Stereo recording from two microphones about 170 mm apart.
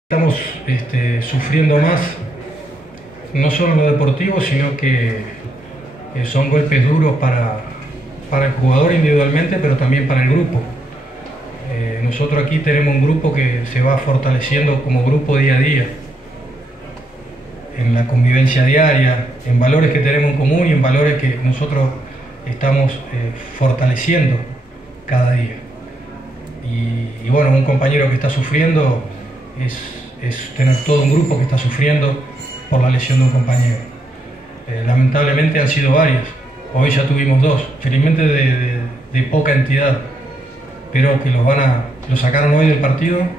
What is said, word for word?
Estamos este, sufriendo más, no solo en lo deportivo, sino que eh, son golpes duros para, para el jugador individualmente, pero también para el grupo. Eh, nosotros aquí tenemos un grupo que se va fortaleciendo como grupo día a día, en la convivencia diaria, en valores que tenemos en común y en valores que nosotros estamos eh, fortaleciendo cada día. Y, y bueno, un compañero que está sufriendo es, es tener todo un grupo que está sufriendo por la lesión de un compañero. Eh, lamentablemente han sido varias, hoy ya tuvimos dos, felizmente de, de, de poca entidad, pero que los, van a, los sacaron hoy del partido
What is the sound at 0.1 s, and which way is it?
Speech, 55° left (ahead or behind).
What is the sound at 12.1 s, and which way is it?
A man's voice, 50° left (ahead or behind).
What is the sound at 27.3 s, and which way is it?
A man's voice, 55° left (ahead or behind).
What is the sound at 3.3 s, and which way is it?
A man's voice, 55° left (ahead or behind).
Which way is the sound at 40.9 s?
55° left (ahead or behind).